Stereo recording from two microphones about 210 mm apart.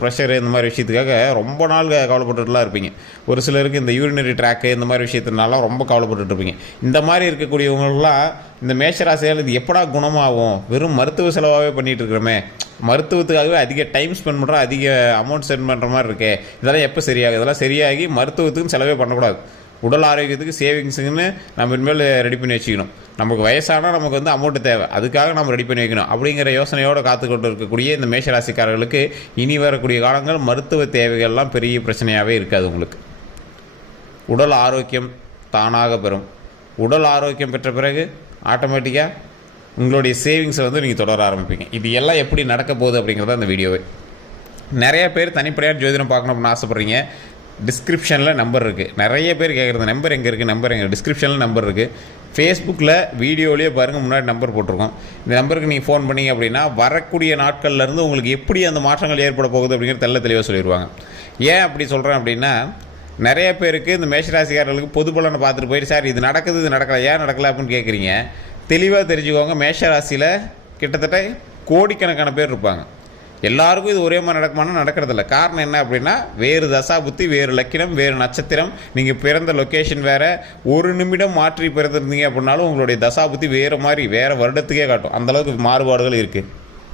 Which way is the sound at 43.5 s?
45° left (ahead or behind).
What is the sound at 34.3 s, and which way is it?
A man's voice, 45° left (ahead or behind).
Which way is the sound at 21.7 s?
45° left (ahead or behind).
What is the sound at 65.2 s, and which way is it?
A man's voice, 50° left (ahead or behind).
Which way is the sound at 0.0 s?
45° left (ahead or behind).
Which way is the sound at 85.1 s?
35° left (ahead or behind).